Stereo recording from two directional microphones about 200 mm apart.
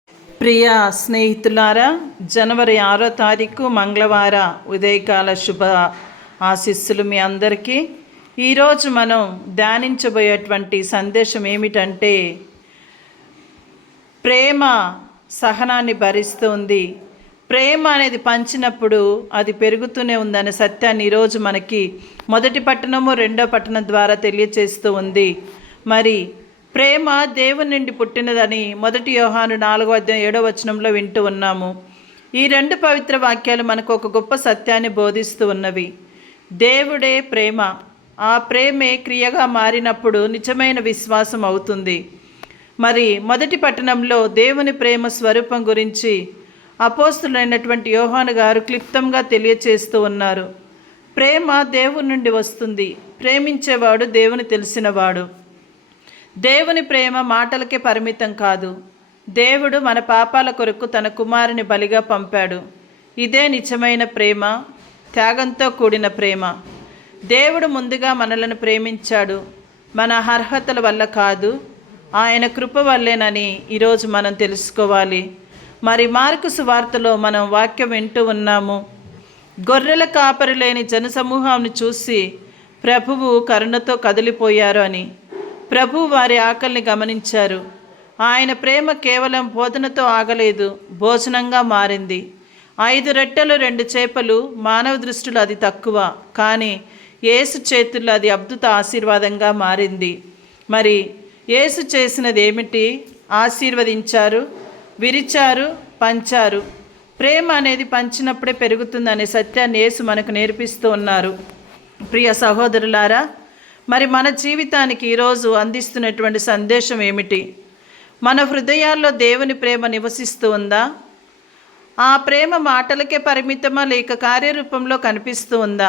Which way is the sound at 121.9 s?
5° left (ahead or behind).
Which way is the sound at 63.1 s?
5° left (ahead or behind).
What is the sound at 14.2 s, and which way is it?
Speech, 10° left (ahead or behind).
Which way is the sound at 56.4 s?
10° left (ahead or behind).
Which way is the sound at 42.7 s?
10° left (ahead or behind).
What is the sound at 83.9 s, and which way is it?
A woman's voice, 5° left (ahead or behind).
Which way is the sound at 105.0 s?
5° left (ahead or behind).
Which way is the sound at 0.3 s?
15° left (ahead or behind).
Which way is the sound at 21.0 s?
5° left (ahead or behind).